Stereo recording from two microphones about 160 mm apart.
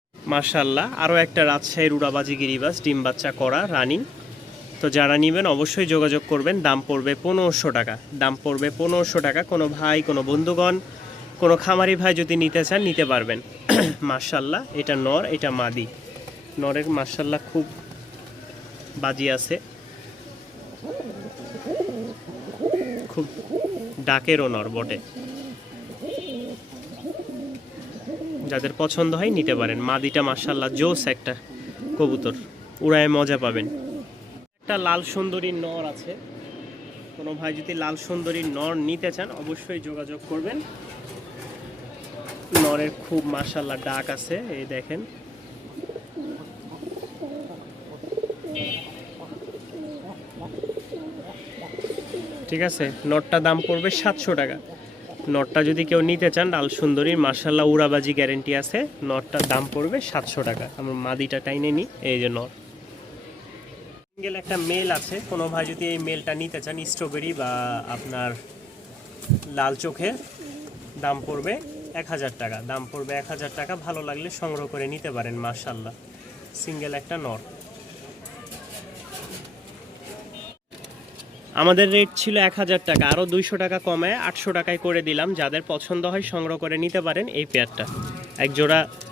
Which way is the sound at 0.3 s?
5° right (ahead or behind).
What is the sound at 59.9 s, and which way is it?
Speech, 10° left (ahead or behind).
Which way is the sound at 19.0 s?
5° right (ahead or behind).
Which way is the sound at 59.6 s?
25° left (ahead or behind).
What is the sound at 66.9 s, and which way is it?
Speech, 10° left (ahead or behind).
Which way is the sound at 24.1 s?
Centre (ahead or behind).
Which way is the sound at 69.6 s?
10° left (ahead or behind).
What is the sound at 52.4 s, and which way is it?
Speech, 10° right (ahead or behind).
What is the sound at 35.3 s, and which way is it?
Speech, 35° right (ahead or behind).